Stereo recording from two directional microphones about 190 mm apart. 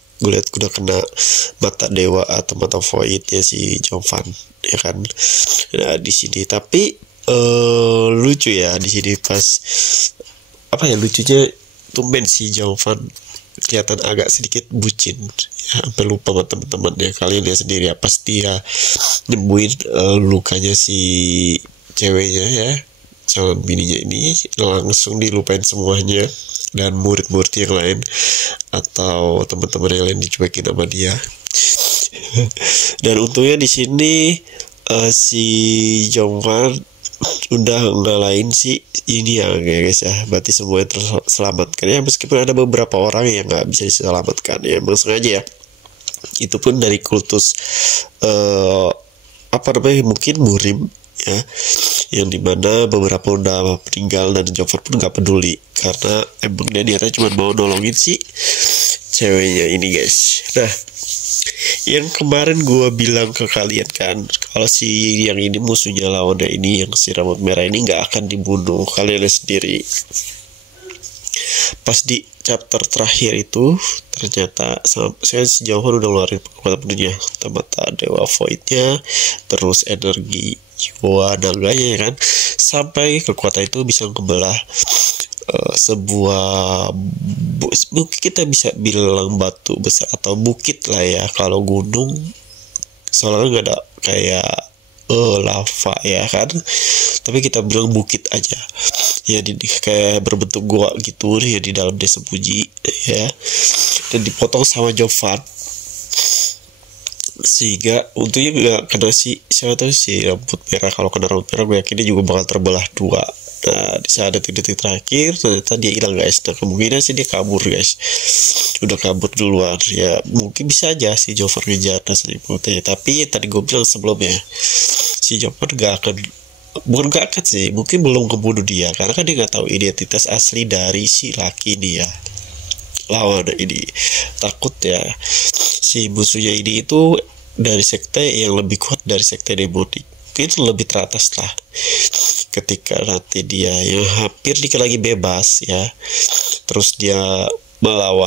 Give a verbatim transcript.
gue liat udah kena mata dewa atau mata void ya si Jovan ya kan. Nah di sini tapi uh, lucu ya di sini pas apa ya lucunya tumben si Jovan kelihatan agak sedikit bucin ya, sampai lupa sama teman-teman ya. Kalian lihat sendiri ya, pas dia nyembuhin uh, lukanya si ceweknya ya, calon bininya ini, langsung dilupain semuanya dan murid-murid yang lain atau teman-teman yang lain dicuekin sama dia. Dan untungnya di sini uh, si Jovan udah ngalahin si ini ya guys ya, berarti semuanya terselamatkan ya, meskipun ada beberapa orang yang nggak bisa diselamatkan ya, emang sengaja ya, itu pun dari kultus uh, apa namanya mungkin murim ya, yang dimana beberapa udah meninggal dan Jovan pun nggak peduli karena emang dia niatnya cuma mau nolongin si ceweknya ini guys. Nah yang kemarin gue bilang ke kalian kan, kalau si yang ini musuhnya lawannya ini, yang si rambut merah ini nggak akan dibunuh, kalian lihat sendiri. Pas di chapter terakhir itu ternyata saya si Jovan udah ngeluarin kekuatan penuhnya, mata dewa voidnya, terus energi jiwa naganya ya kan, sampai kekuatan itu bisa ngebelah uh, sebuah mungkin kita bisa bilang batu besar atau bukit lah ya. Kalau gunung soalnya nggak ada kayak uh, lava ya kan, tapi kita bilang bukit aja ya, di, kayak berbentuk gua gitu ya di dalam desa Puji ya, dan dipotong sama Jovan sehingga untungnya nggak kena si siapa tahu si rambut merah. Kalau kena rambut merah gue yakin dia juga bakal terbelah dua. Nah di saat detik-detik terakhir ternyata dia hilang guys. Nah kemungkinan sih dia kabur guys, udah kabur duluan ya, mungkin bisa aja si Jovan ngejar dan selanjutnya. Tapi tadi gue bilang sebelumnya si Jovan gak akan, bukan gak akan sih, mungkin belum kebunuh dia karena kan dia nggak tahu identitas asli dari si laki dia lawan ini. Takut ya si musuhnya ini itu dari sekte yang lebih kuat dari sekte demonik, mungkin lebih teratas lah. Ketika nanti dia yang hampir dikit lagi bebas ya, terus dia melawan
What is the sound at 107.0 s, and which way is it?
Speech, 45° right (ahead or behind).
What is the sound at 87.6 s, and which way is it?
Speech, 40° right (ahead or behind).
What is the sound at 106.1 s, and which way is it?
Snort, 40° right (ahead or behind).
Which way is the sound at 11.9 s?
55° right (ahead or behind).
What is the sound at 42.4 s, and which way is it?
Speech, 35° right (ahead or behind).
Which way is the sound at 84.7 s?
35° right (ahead or behind).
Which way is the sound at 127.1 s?
40° right (ahead or behind).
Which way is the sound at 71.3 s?
40° right (ahead or behind).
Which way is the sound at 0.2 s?
35° right (ahead or behind).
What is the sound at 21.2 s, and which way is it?
Speech, 40° right (ahead or behind).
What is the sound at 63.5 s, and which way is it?
Speech, 55° right (ahead or behind).